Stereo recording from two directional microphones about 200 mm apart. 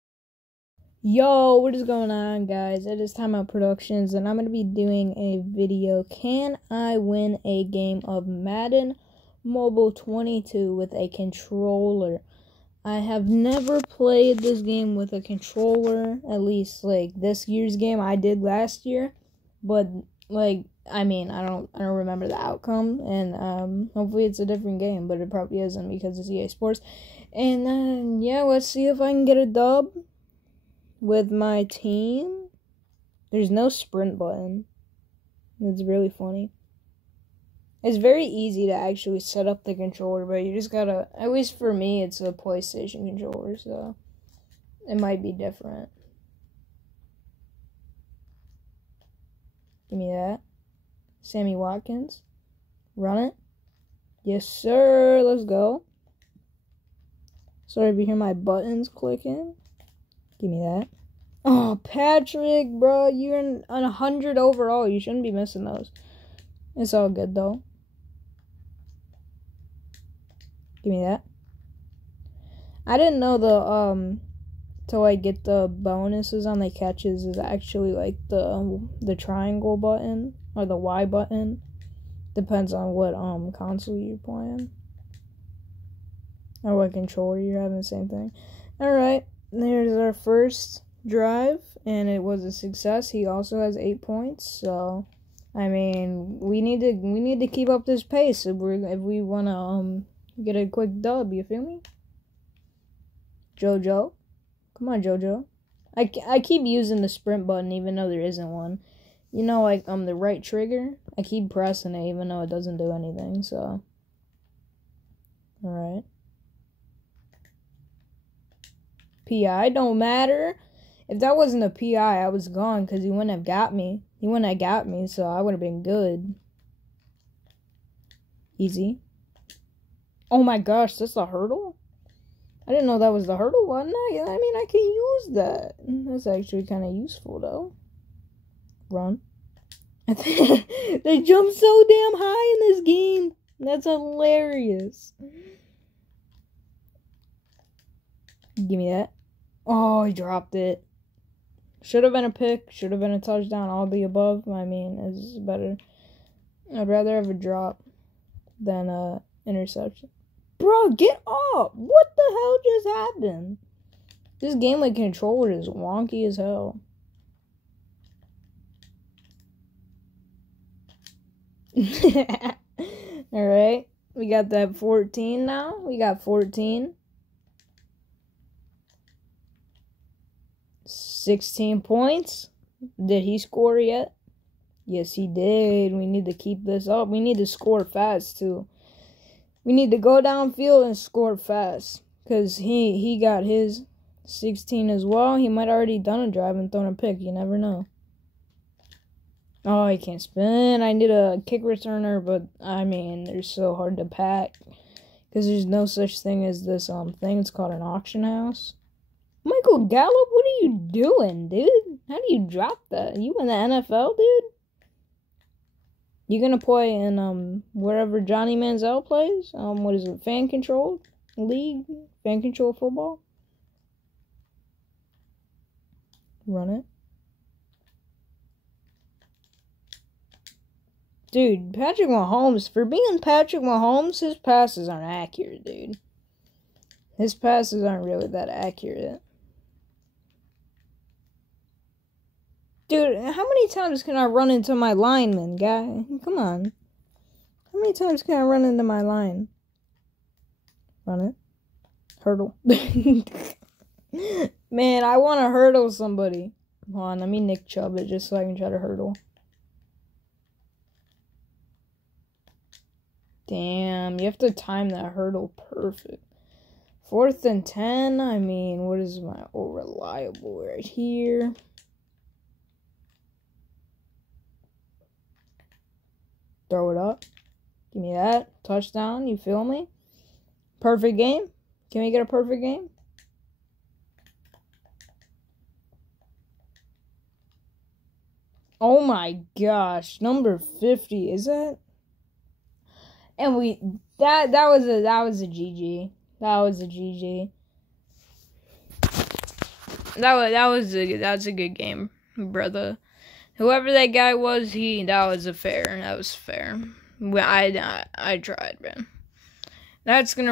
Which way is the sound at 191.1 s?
10° left (ahead or behind).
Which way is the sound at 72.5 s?
10° left (ahead or behind).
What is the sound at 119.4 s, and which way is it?
Speech, 10° left (ahead or behind).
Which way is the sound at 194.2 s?
15° right (ahead or behind).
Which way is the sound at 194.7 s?
10° left (ahead or behind).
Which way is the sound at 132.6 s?
10° left (ahead or behind).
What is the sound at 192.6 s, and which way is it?
Speech, 10° left (ahead or behind).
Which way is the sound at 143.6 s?
5° left (ahead or behind).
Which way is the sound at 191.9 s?
10° left (ahead or behind).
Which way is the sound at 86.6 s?
10° left (ahead or behind).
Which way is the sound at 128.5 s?
10° left (ahead or behind).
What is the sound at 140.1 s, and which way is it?
Speech, 10° left (ahead or behind).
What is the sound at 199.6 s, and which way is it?
Speech, 10° left (ahead or behind).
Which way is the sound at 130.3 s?
5° left (ahead or behind).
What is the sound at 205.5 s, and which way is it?
Speech, 5° left (ahead or behind).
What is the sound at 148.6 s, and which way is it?
Speech, 10° left (ahead or behind).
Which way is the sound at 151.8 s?
5° left (ahead or behind).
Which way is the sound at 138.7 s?
10° left (ahead or behind).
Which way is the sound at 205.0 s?
5° left (ahead or behind).